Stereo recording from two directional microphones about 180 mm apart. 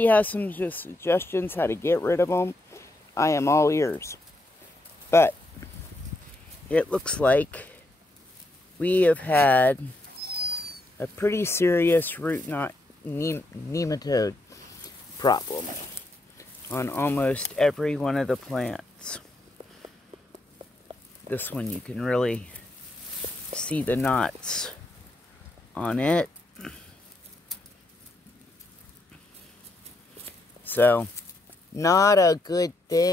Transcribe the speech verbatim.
He has some just suggestions how to get rid of them. I am all ears. But it looks like we have had a pretty serious root knot nem nematode problem on almost every one of the plants. This one you can really see the knots on it. So, not a good thing.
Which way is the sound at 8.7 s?
10° left (ahead or behind).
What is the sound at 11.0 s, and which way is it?
Speech, 15° left (ahead or behind).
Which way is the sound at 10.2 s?
65° right (ahead or behind).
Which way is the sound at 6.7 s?
5° left (ahead or behind).